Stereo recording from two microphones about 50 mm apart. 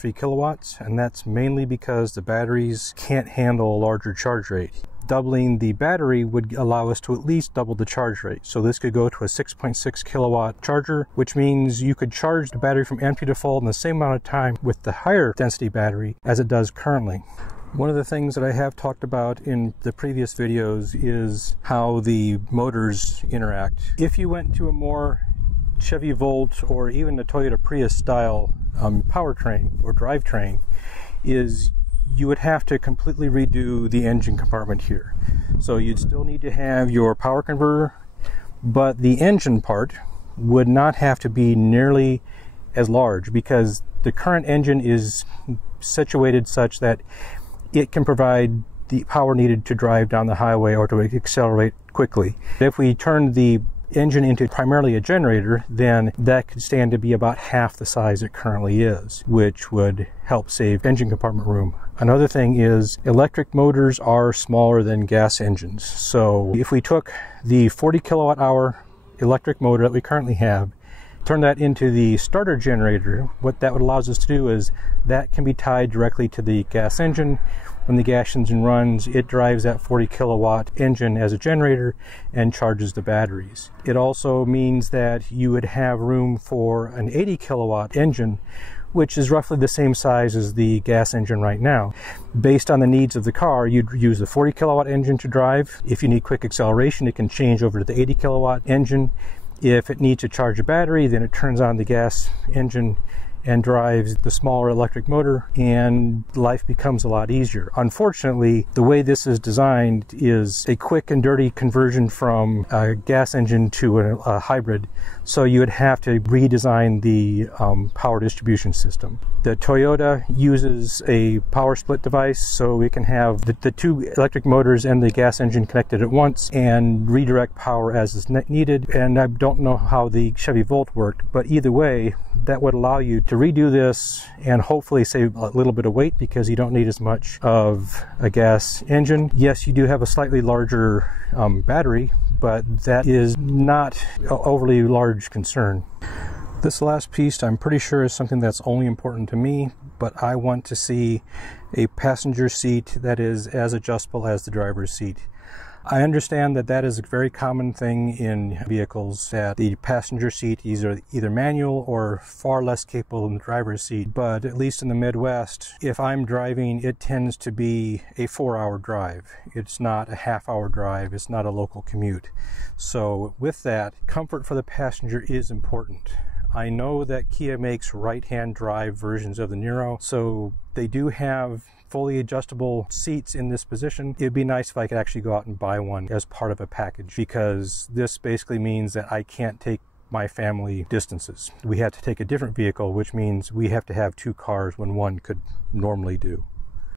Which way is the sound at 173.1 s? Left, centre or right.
Right.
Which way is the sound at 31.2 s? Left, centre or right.
Left.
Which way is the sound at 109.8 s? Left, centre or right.
Left.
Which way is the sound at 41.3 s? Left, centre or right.
Left.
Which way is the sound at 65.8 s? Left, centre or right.
Left.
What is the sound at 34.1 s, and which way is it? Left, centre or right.
Speech, centre.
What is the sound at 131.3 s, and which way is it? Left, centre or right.
Speech, left.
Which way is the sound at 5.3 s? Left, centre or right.
Left.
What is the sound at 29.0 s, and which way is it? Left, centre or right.
Speech, left.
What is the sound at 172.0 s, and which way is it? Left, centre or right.
Speech, centre.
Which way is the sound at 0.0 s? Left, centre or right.
Left.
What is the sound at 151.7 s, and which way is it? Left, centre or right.
Speech, centre.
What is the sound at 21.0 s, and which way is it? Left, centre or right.
Speech, left.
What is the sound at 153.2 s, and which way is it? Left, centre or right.
Speech, centre.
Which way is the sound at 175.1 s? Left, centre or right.
Centre.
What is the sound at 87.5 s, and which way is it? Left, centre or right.
Speech, left.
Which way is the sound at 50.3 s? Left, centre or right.
Centre.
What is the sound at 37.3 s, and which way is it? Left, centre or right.
Speech, left.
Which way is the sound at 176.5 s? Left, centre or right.
Centre.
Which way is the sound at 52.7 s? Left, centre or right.
Left.